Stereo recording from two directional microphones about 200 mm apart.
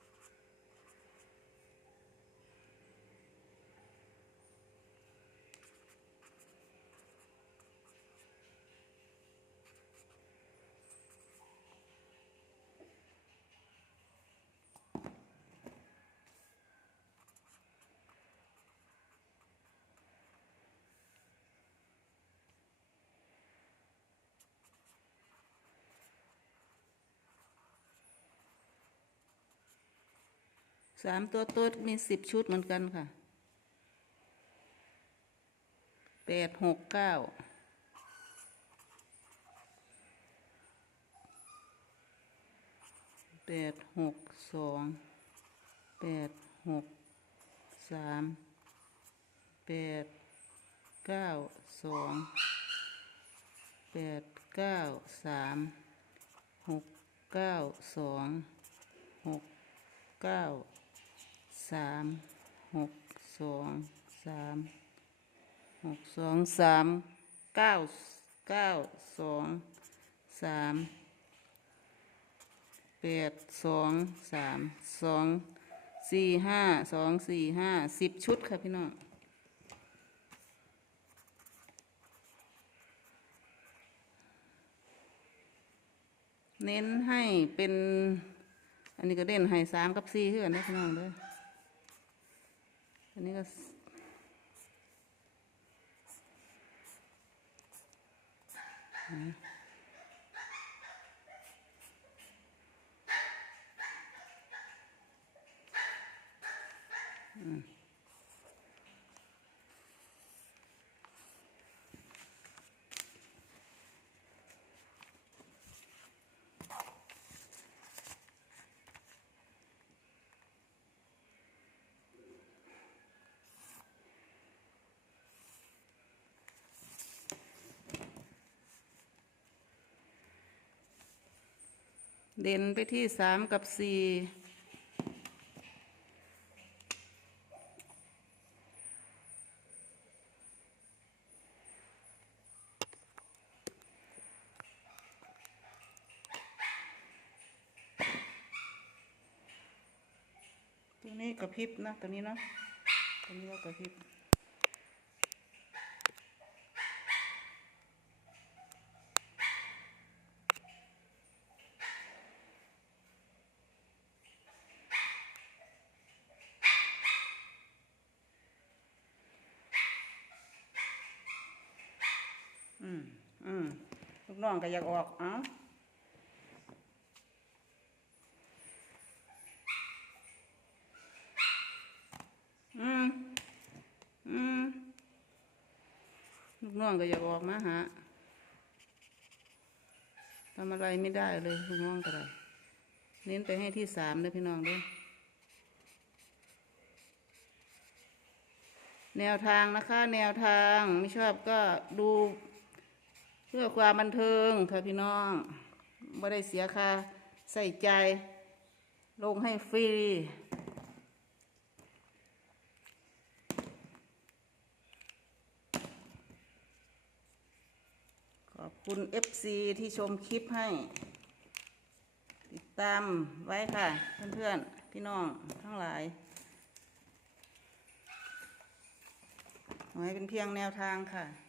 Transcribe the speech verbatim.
สามตัวโต๊ดมีสิบชุดเหมือนกันค่ะแปดหกเก้าแปดหกสองแปดหกสามแปดเก้าสองแปดเก้าสามหกเก้าสองหกเก้าสามหกสองสามหกสองสามเก้าเก้าสองสามแปดสองสามสองสี่ห้าสองสี่ห้าสิบชุดค่ะพี่น้องเน้นให้เป็นอันนี้ก็เด่นให้สามกับสี่เพื่อนนะพี่น้องเลยอันนี้ก็อืมเด่นไปที่สามกับสี่ตรงนี้กระพริบนะตรงนี้เนาะตรงนี้ก็กระพริบอืมอืมลูกน้องก็อยากออกเอ้าอืมอืมลูกน้องก็อยากออกมาหาทำอะไรไม่ได้เลยลูกน้องก็ได้เน้นไปให้ที่สามเลยพี่น้องด้วยแนวทางนะคะแนวทางไม่ชอบก็ดูเพื่อความบันเทิงค่ะพี่น้องไม่ได้เสียค่าใส่ใจลงให้ฟรีขอบคุณ เอฟ ซี ที่ชมคลิปให้ติดตามไว้ค่ะเพื่อนๆพี่น้องทั้งหลายขอให้เป็นเพียงแนวทางค่ะ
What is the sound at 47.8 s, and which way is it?
Speech, 55° left (ahead or behind).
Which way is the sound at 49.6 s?
55° left (ahead or behind).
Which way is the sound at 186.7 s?
45° left (ahead or behind).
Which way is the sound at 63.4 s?
50° left (ahead or behind).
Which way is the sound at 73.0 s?
50° left (ahead or behind).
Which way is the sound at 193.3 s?
45° left (ahead or behind).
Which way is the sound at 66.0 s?
55° left (ahead or behind).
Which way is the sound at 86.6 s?
55° left (ahead or behind).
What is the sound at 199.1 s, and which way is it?
Speech, 45° left (ahead or behind).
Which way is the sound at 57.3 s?
50° left (ahead or behind).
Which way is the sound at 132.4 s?
50° left (ahead or behind).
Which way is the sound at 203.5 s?
45° left (ahead or behind).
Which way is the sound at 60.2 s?
55° left (ahead or behind).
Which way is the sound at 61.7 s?
50° left (ahead or behind).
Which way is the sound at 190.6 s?
45° left (ahead or behind).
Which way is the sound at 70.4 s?
50° left (ahead or behind).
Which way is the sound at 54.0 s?
50° left (ahead or behind).